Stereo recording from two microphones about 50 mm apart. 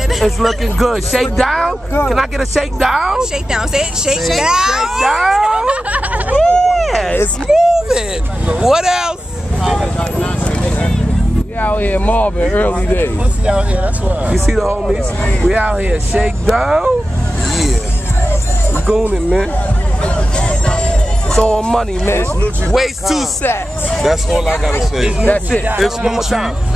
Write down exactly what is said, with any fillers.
It's looking good. Shake down. Can I get a shake down? Shake down. Say it. Shake, shake down. Shake down. Yeah, it's moving. What else? We out here in Marvin early days. Pussy out here, that's why. You see the homies? We out here. Shake down. Yeah. We gooning, man. It's all money, man. Waste two sacks. That's all I gotta say. That's it. It's Nutri.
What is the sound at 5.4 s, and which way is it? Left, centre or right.
Speech, centre.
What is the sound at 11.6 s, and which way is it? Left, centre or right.
Speech, left.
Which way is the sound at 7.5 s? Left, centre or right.
Centre.